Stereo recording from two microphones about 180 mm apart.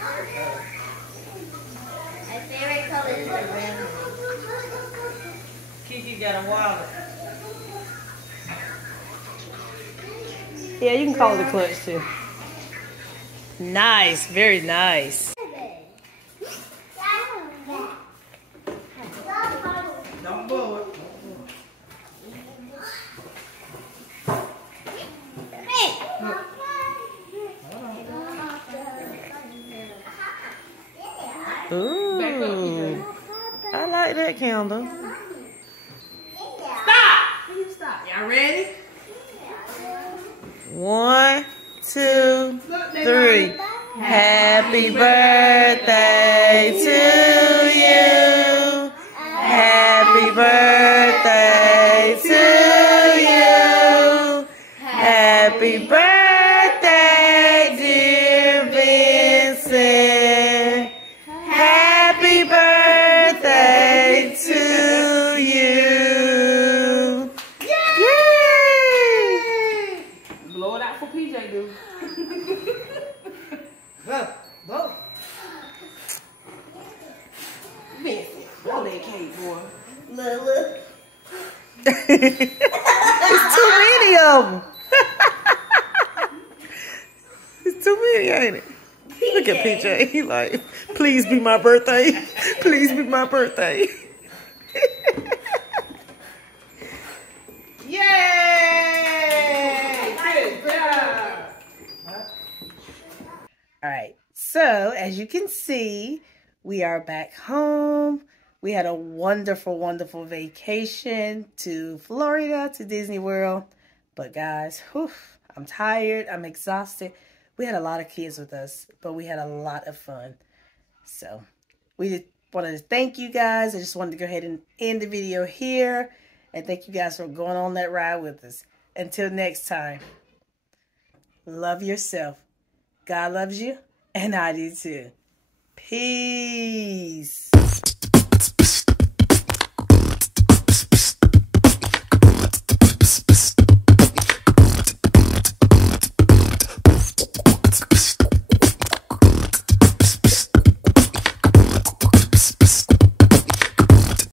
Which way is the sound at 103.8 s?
10° right (ahead or behind).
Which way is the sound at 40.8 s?
20° left (ahead or behind).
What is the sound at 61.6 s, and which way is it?
Music, 15° left (ahead or behind).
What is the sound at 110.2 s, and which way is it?
Speech, 15° right (ahead or behind).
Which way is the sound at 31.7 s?
20° left (ahead or behind).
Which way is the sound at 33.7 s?
15° left (ahead or behind).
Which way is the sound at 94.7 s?
15° left (ahead or behind).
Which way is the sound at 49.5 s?
15° left (ahead or behind).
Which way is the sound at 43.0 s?
15° left (ahead or behind).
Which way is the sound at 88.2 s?
15° left (ahead or behind).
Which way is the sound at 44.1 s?
15° left (ahead or behind).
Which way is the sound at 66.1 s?
15° left (ahead or behind).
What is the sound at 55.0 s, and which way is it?
Female singing, 15° left (ahead or behind).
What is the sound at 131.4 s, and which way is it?
Speech, 15° right (ahead or behind).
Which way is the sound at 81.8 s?
15° left (ahead or behind).